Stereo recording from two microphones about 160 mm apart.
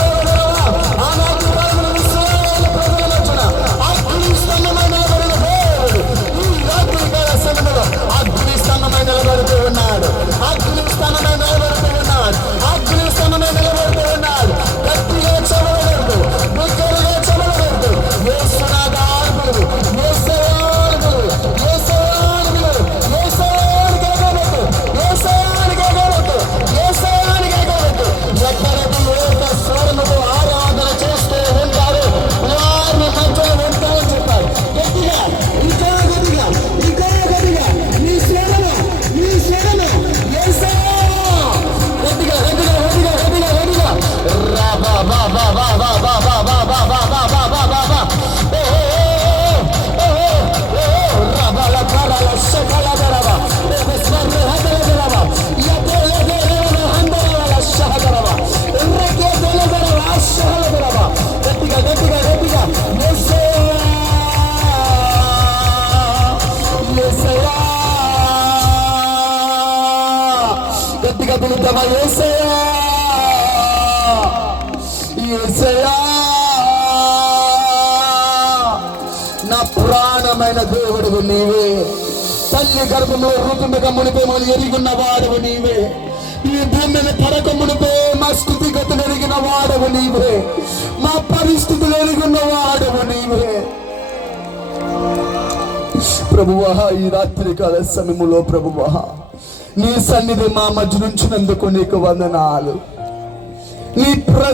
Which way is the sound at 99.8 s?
15° right (ahead or behind).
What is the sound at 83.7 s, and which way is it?
Speech, 30° right (ahead or behind).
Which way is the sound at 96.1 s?
20° right (ahead or behind).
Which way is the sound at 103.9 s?
20° right (ahead or behind).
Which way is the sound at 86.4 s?
60° right (ahead or behind).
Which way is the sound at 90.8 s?
15° right (ahead or behind).